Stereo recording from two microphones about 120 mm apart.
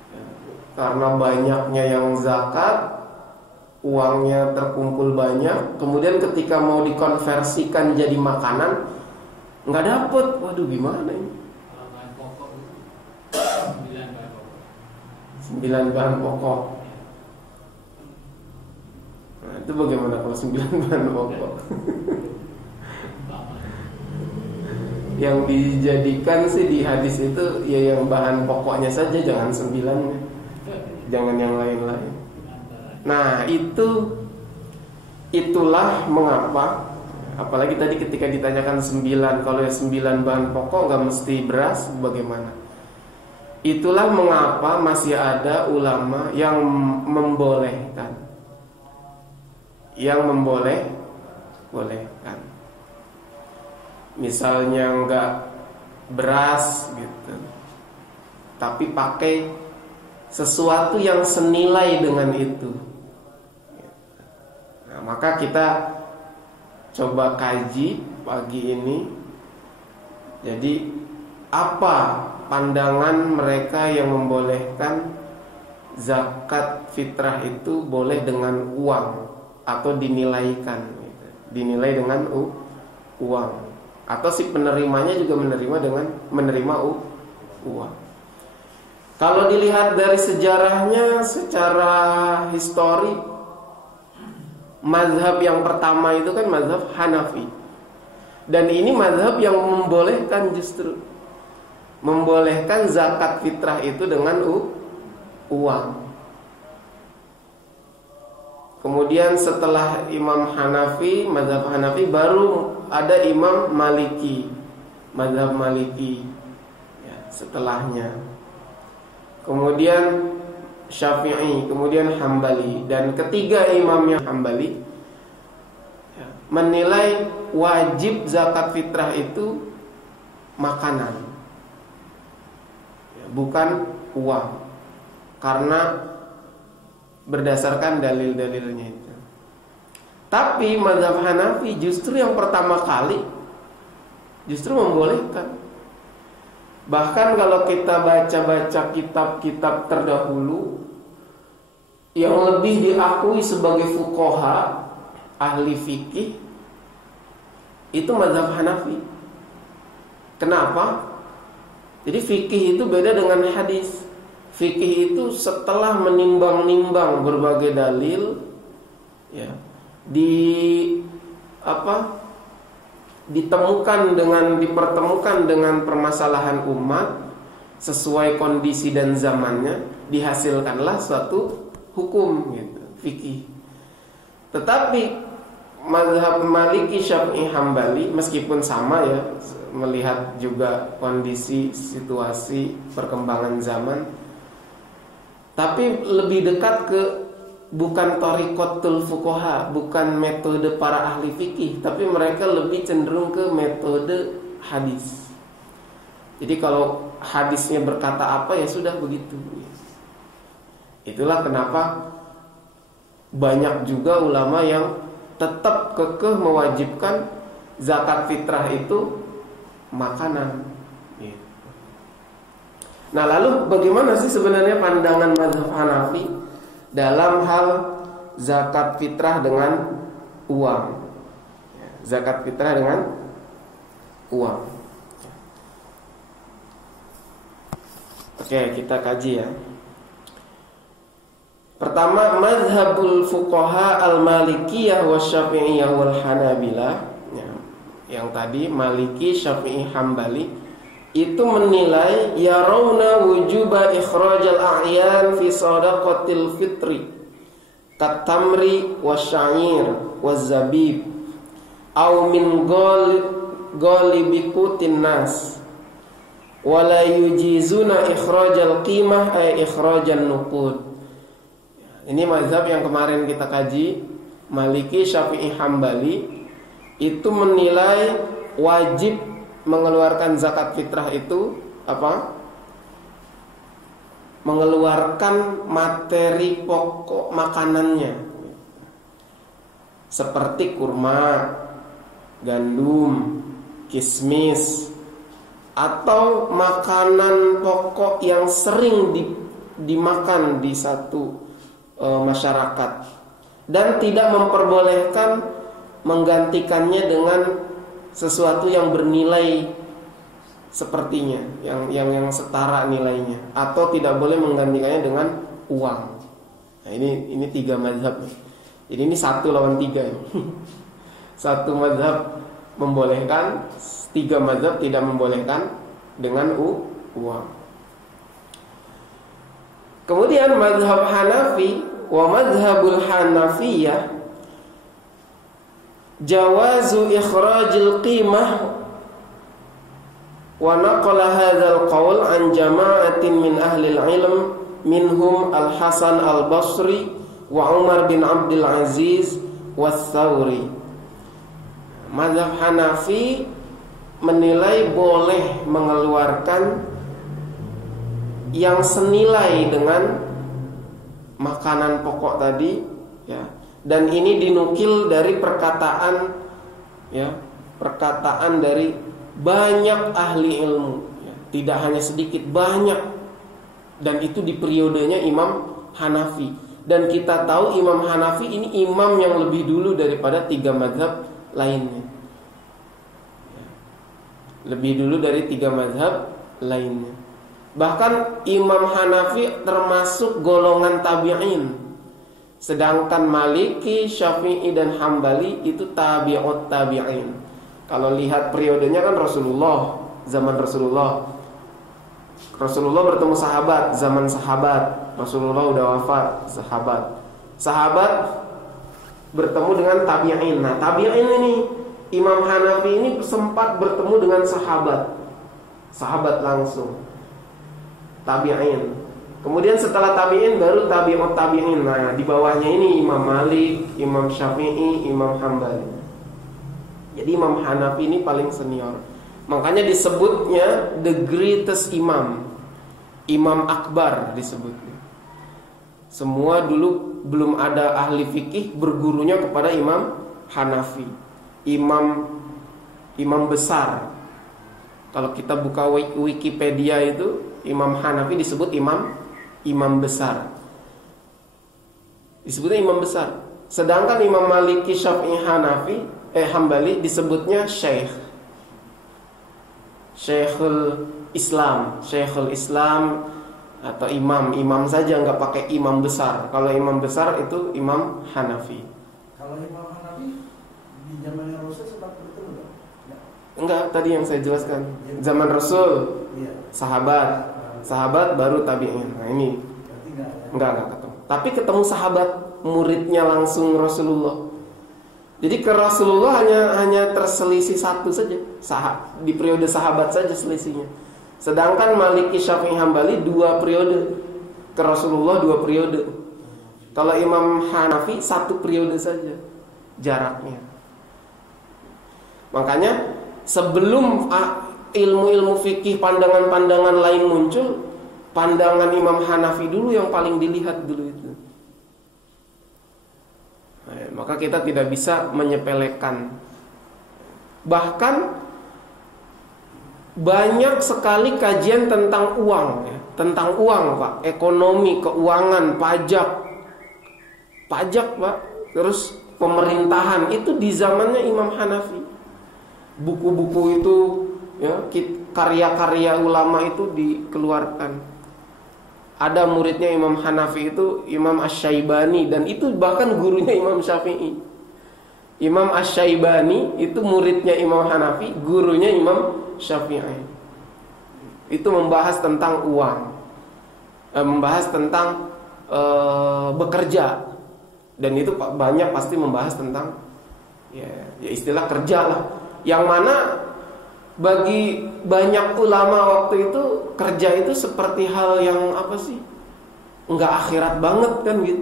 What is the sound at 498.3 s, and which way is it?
A man's voice, 50° right (ahead or behind).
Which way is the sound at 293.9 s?
60° right (ahead or behind).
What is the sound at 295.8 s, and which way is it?
Mantra, 60° right (ahead or behind).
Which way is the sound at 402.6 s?
40° right (ahead or behind).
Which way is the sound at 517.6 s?
45° right (ahead or behind).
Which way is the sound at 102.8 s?
50° right (ahead or behind).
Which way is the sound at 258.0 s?
55° right (ahead or behind).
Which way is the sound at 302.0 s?
60° right (ahead or behind).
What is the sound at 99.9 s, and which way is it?
Speech, 45° right (ahead or behind).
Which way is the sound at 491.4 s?
50° right (ahead or behind).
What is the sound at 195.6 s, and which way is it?
Speech, 50° right (ahead or behind).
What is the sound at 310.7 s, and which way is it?
Speech, 60° right (ahead or behind).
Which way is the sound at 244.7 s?
55° right (ahead or behind).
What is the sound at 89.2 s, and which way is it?
Speech, 50° right (ahead or behind).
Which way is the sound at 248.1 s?
50° right (ahead or behind).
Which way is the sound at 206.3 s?
50° right (ahead or behind).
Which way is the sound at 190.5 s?
45° right (ahead or behind).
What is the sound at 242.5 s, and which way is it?
A man's voice, 60° right (ahead or behind).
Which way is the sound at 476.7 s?
50° right (ahead or behind).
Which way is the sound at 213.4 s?
50° right (ahead or behind).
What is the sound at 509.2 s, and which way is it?
A woman's voice, 50° right (ahead or behind).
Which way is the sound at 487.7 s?
50° right (ahead or behind).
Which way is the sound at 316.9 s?
50° right (ahead or behind).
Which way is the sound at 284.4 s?
55° right (ahead or behind).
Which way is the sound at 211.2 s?
50° right (ahead or behind).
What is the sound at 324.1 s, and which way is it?
Speech, 50° right (ahead or behind).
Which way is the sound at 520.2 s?
45° right (ahead or behind).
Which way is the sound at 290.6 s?
55° right (ahead or behind).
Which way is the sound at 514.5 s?
45° right (ahead or behind).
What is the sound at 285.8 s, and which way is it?
Mantra, 55° right (ahead or behind).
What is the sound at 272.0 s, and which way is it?
A man's voice, 50° right (ahead or behind).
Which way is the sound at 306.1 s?
60° right (ahead or behind).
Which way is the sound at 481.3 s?
50° right (ahead or behind).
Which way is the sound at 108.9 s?
45° right (ahead or behind).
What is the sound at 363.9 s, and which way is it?
A man's voice, 60° right (ahead or behind).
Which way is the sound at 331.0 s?
50° right (ahead or behind).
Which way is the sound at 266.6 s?
55° right (ahead or behind).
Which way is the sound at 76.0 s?
45° right (ahead or behind).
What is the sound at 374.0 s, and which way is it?
A man's voice, 55° right (ahead or behind).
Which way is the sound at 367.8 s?
60° right (ahead or behind).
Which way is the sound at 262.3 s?
55° right (ahead or behind).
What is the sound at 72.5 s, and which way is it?
Speech, 50° right (ahead or behind).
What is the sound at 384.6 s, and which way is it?
A man's voice, 50° right (ahead or behind).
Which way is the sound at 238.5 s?
60° right (ahead or behind).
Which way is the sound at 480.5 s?
30° right (ahead or behind).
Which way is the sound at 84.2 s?
50° right (ahead or behind).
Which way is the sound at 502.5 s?
55° right (ahead or behind).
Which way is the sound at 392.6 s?
55° right (ahead or behind).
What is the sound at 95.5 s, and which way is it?
Speech, 45° right (ahead or behind).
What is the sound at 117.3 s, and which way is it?
Speech, 50° right (ahead or behind).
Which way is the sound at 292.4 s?
55° right (ahead or behind).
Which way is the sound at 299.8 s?
60° right (ahead or behind).